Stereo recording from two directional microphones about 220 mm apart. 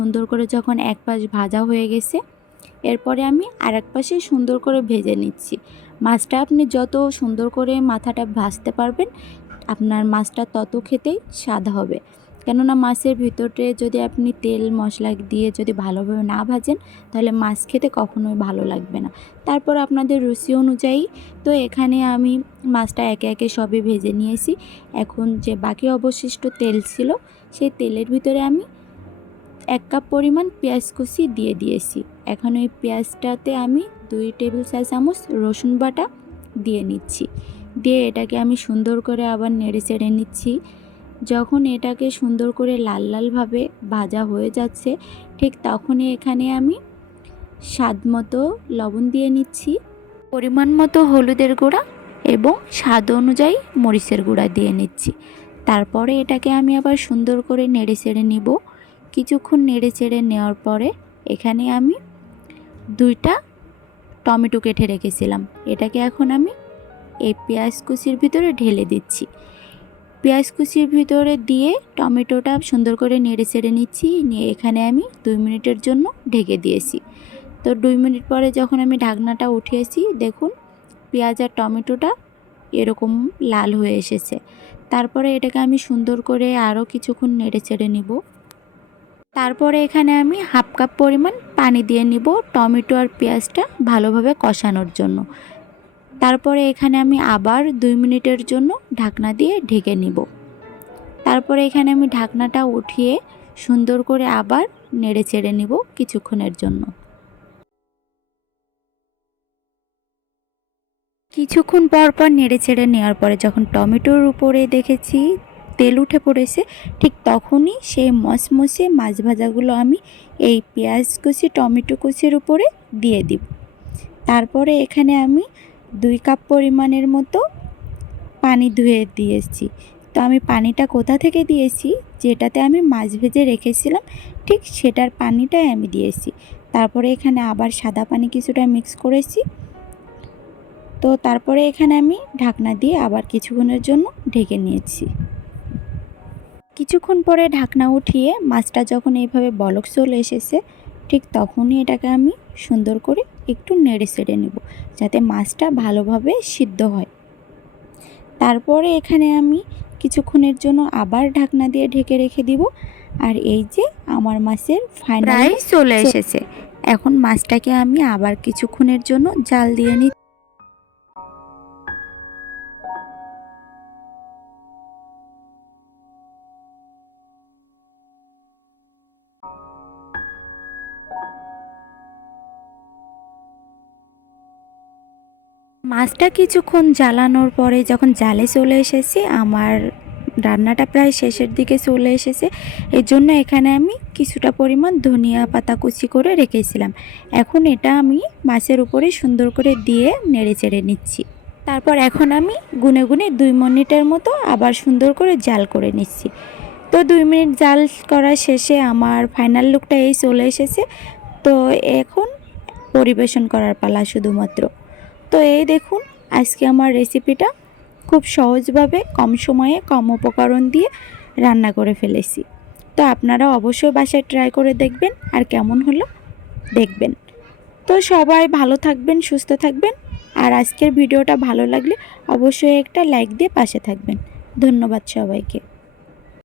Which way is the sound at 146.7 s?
35° left (ahead or behind).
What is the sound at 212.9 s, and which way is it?
A woman's voice, 35° left (ahead or behind).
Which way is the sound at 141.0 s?
35° left (ahead or behind).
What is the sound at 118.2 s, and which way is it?
A woman's voice, 35° left (ahead or behind).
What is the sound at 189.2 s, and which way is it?
A woman's voice, 40° left (ahead or behind).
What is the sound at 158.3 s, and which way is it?
Speech, 35° left (ahead or behind).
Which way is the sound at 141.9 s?
35° left (ahead or behind).